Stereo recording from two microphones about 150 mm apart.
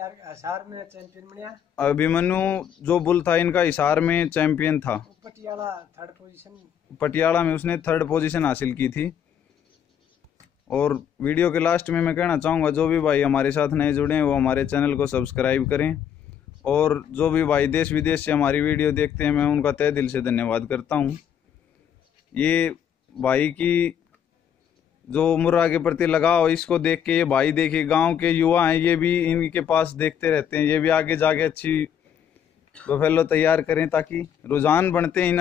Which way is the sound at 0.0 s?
20° right (ahead or behind).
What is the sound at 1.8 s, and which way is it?
Speech, 10° left (ahead or behind).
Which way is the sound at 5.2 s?
20° right (ahead or behind).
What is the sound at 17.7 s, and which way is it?
Speech, 10° left (ahead or behind).